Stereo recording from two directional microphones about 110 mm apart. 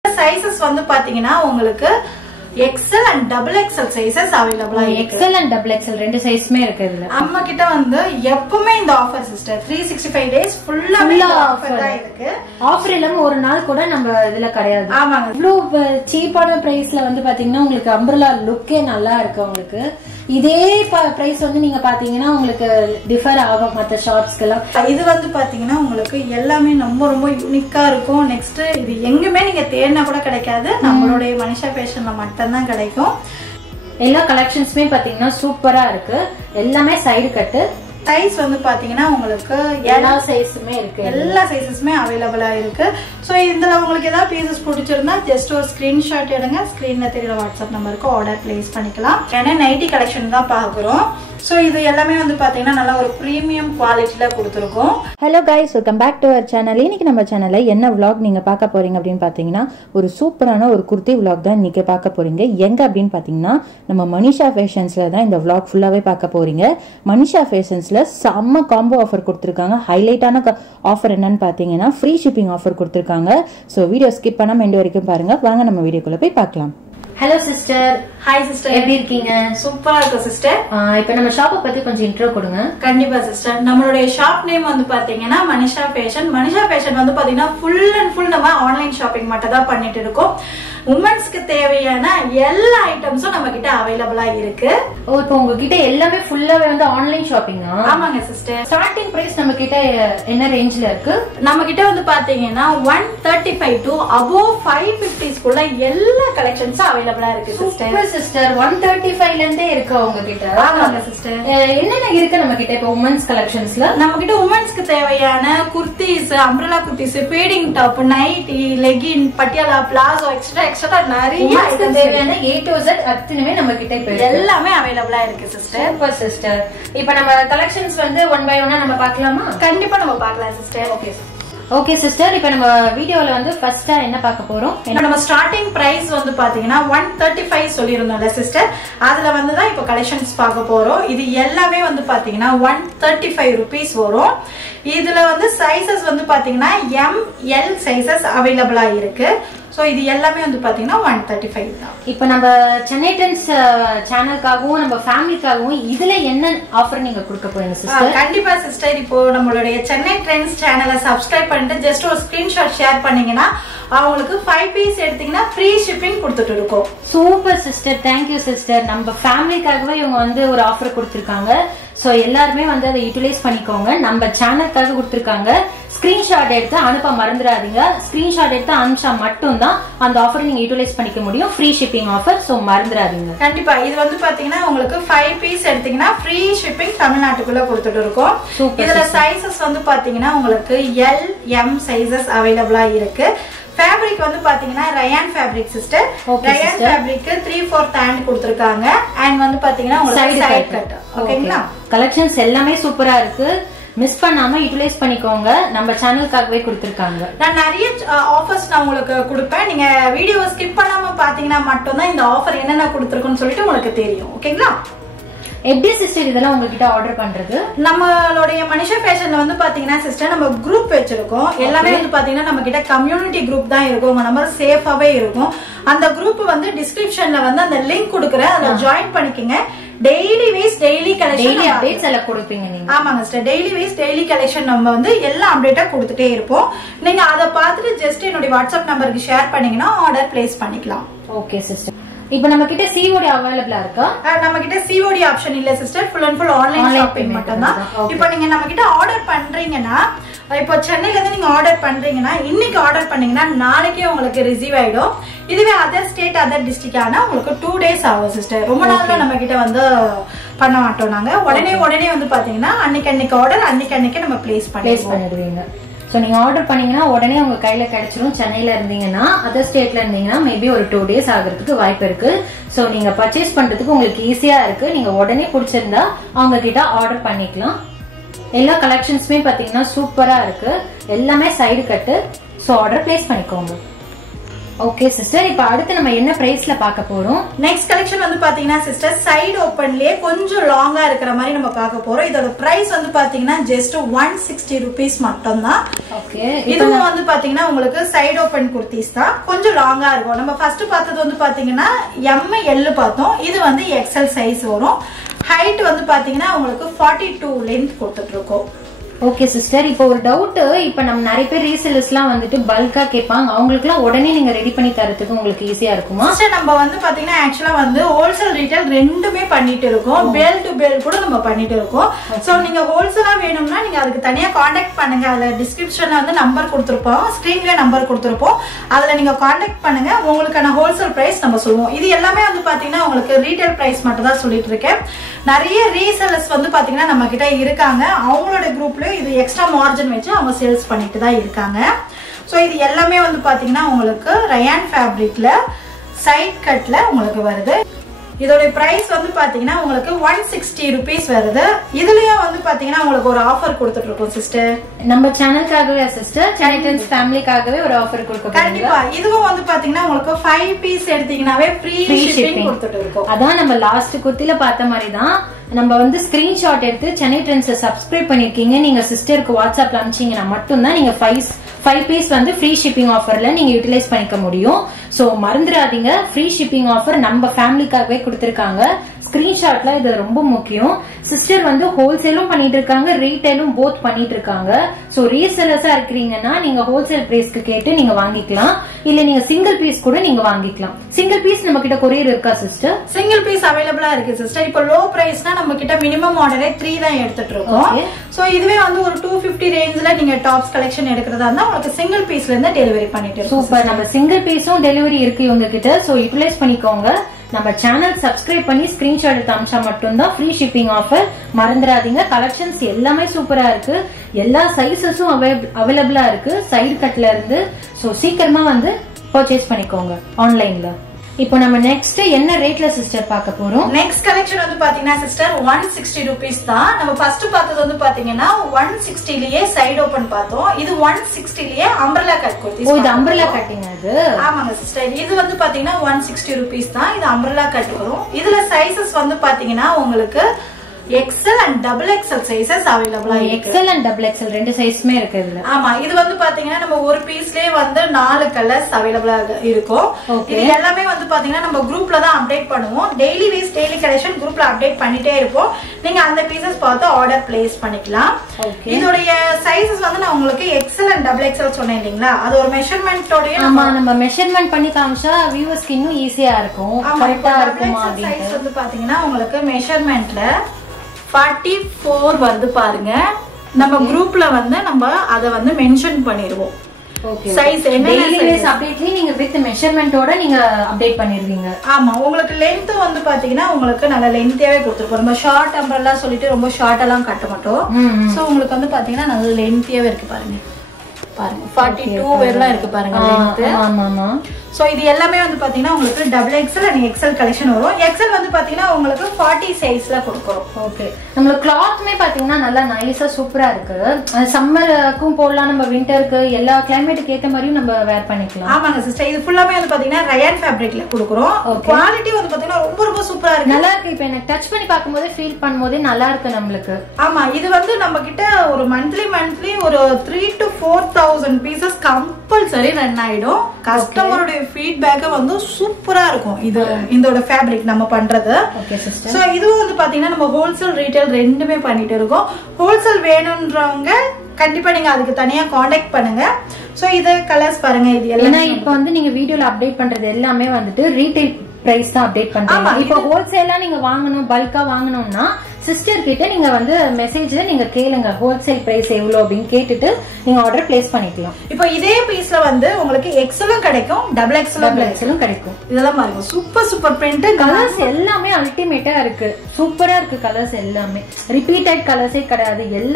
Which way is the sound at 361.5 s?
15° left (ahead or behind).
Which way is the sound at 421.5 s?
15° left (ahead or behind).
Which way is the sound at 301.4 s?
10° right (ahead or behind).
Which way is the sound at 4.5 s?
15° left (ahead or behind).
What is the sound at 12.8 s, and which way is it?
A woman's voice, 15° left (ahead or behind).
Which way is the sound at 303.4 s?
15° right (ahead or behind).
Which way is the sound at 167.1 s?
15° left (ahead or behind).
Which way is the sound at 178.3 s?
15° left (ahead or behind).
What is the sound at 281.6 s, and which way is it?
A woman's voice, 20° left (ahead or behind).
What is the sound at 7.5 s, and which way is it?
A woman's voice, 15° right (ahead or behind).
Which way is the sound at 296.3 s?
15° left (ahead or behind).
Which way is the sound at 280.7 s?
20° left (ahead or behind).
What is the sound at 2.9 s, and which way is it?
A woman's voice, 15° right (ahead or behind).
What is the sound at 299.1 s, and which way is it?
A woman's voice, 15° right (ahead or behind).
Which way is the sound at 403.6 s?
15° left (ahead or behind).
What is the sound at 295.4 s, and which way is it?
A woman's voice, 15° right (ahead or behind).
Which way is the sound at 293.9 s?
10° left (ahead or behind).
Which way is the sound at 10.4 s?
15° left (ahead or behind).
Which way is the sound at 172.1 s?
20° left (ahead or behind).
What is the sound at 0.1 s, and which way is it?
A woman's voice, 15° right (ahead or behind).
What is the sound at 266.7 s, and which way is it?
A woman's voice, 20° left (ahead or behind).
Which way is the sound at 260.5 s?
10° right (ahead or behind).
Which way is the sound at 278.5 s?
20° left (ahead or behind).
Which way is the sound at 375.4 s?
15° left (ahead or behind).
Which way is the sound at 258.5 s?
15° right (ahead or behind).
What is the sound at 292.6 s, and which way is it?
A woman's voice, 15° right (ahead or behind).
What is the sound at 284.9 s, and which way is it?
A woman's voice, 15° left (ahead or behind).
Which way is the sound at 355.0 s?
15° left (ahead or behind).